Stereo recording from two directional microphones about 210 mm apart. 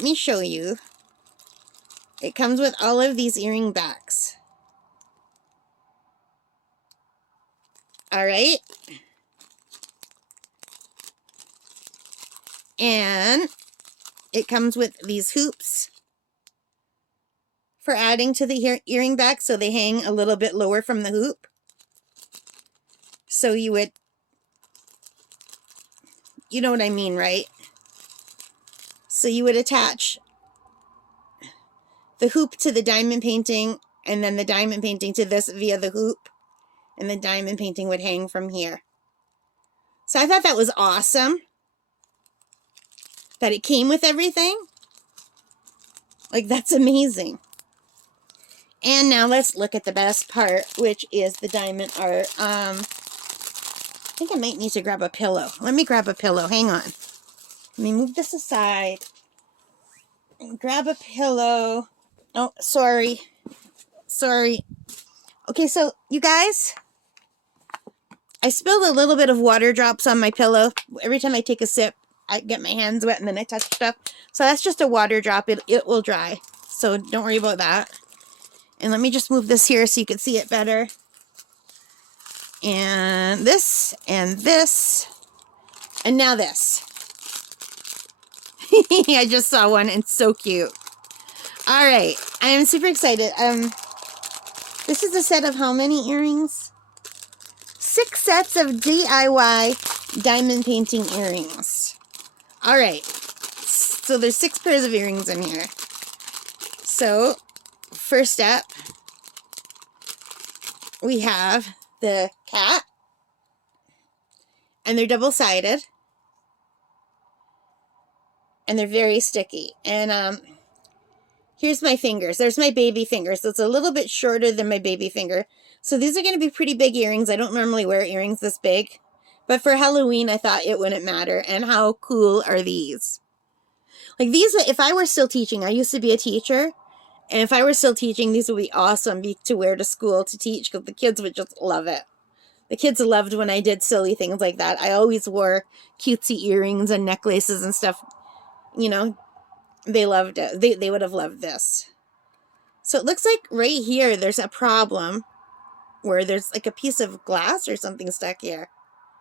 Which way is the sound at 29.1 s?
30° right (ahead or behind).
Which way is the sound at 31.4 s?
30° right (ahead or behind).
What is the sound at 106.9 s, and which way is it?
Speech, 35° right (ahead or behind).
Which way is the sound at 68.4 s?
30° right (ahead or behind).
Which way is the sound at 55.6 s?
45° right (ahead or behind).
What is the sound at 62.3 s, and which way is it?
Speech, 20° right (ahead or behind).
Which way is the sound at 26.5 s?
35° right (ahead or behind).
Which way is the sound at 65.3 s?
25° right (ahead or behind).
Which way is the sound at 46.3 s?
30° right (ahead or behind).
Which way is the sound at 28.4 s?
10° right (ahead or behind).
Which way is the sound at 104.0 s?
35° right (ahead or behind).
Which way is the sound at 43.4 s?
30° right (ahead or behind).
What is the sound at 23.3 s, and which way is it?
Speech, 35° right (ahead or behind).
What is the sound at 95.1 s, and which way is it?
Speech, 15° right (ahead or behind).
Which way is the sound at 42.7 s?
10° right (ahead or behind).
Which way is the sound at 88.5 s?
40° right (ahead or behind).